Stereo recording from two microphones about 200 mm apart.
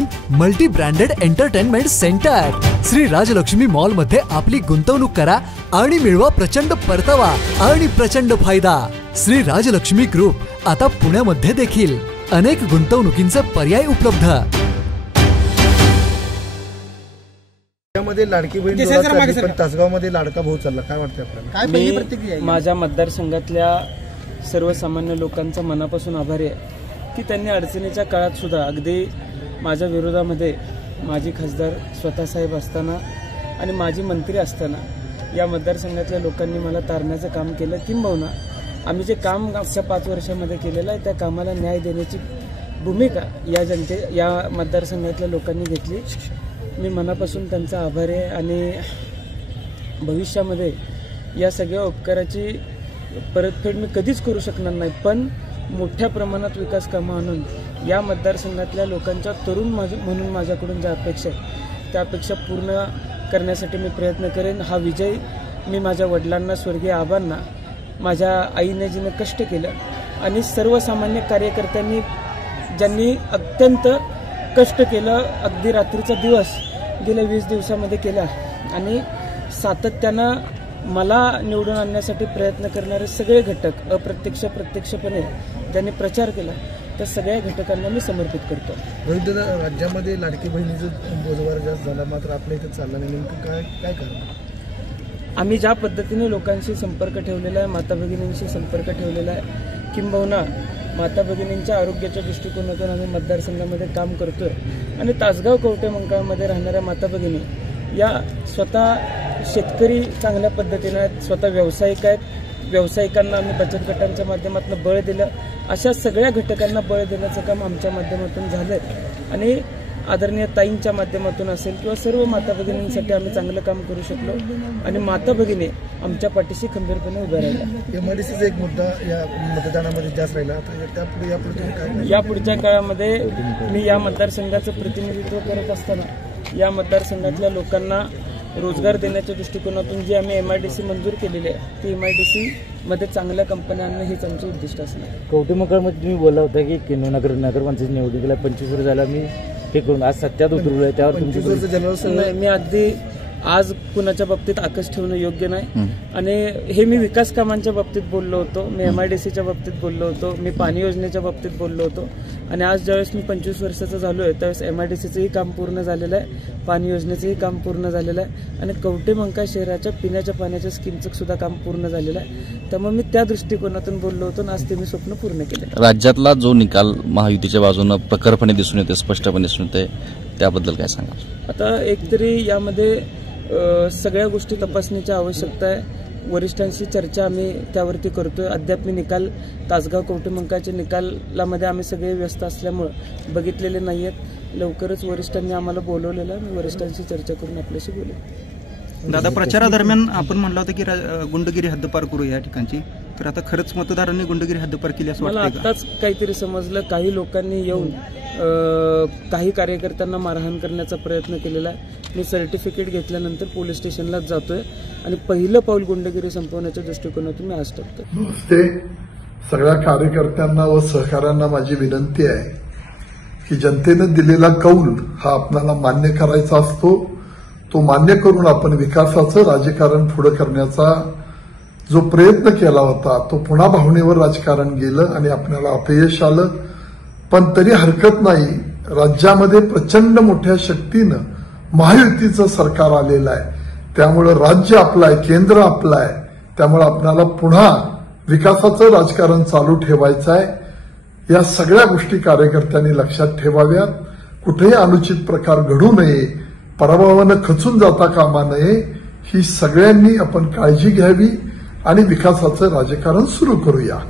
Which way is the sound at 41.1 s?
25° right (ahead or behind).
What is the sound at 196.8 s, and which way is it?
Speech, 25° right (ahead or behind).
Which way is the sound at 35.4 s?
20° right (ahead or behind).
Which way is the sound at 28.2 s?
30° right (ahead or behind).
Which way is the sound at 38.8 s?
20° right (ahead or behind).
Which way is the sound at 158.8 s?
20° right (ahead or behind).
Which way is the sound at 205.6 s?
25° right (ahead or behind).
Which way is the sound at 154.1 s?
25° right (ahead or behind).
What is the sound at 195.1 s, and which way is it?
Speech, 25° right (ahead or behind).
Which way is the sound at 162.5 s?
25° right (ahead or behind).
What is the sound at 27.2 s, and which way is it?
Speech, 15° right (ahead or behind).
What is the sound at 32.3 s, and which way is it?
Speech, 20° right (ahead or behind).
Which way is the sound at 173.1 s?
20° right (ahead or behind).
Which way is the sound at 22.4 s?
25° right (ahead or behind).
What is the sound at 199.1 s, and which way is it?
A man's voice, 30° left (ahead or behind).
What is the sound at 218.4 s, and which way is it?
A man's voice, centre (ahead or behind).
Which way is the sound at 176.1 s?
30° right (ahead or behind).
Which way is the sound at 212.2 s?
25° right (ahead or behind).